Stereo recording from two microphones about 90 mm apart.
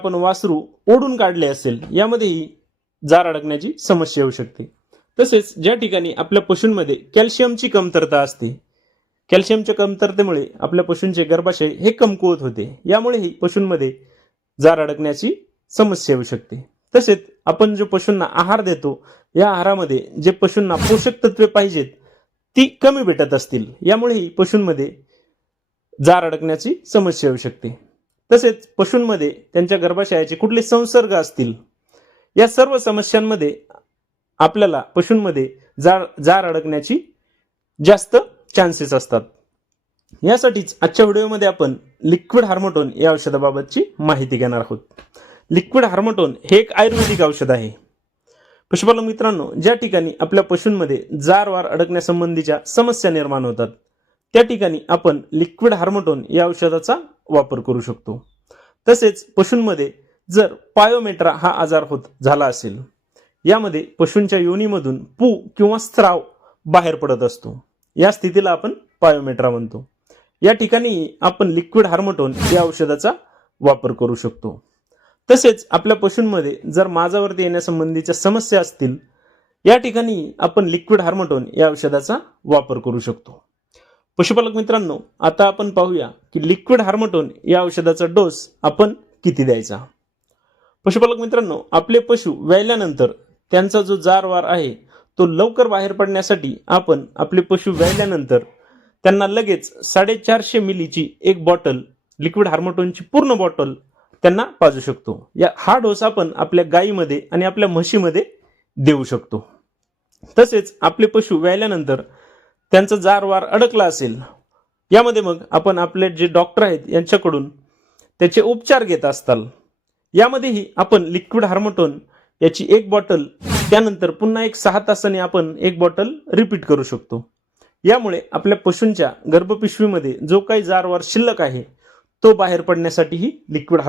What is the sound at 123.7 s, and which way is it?
Speech, centre (ahead or behind).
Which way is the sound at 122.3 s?
Centre (ahead or behind).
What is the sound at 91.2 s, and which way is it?
A man's voice, 55° right (ahead or behind).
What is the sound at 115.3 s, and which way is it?
Speech, 30° right (ahead or behind).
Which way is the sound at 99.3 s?
30° right (ahead or behind).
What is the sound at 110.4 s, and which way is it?
Speech, 25° right (ahead or behind).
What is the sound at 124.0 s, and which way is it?
Speech, 25° right (ahead or behind).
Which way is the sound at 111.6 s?
20° right (ahead or behind).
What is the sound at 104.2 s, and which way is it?
A man's voice, centre (ahead or behind).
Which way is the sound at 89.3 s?
40° right (ahead or behind).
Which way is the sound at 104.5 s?
25° right (ahead or behind).